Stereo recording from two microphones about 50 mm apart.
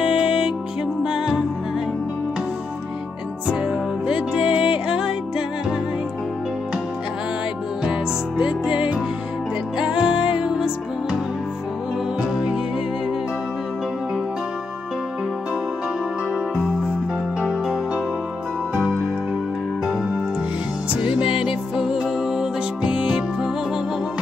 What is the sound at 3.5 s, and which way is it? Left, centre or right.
Music, centre.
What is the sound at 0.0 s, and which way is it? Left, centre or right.
Music, centre.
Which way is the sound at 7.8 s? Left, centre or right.
Centre.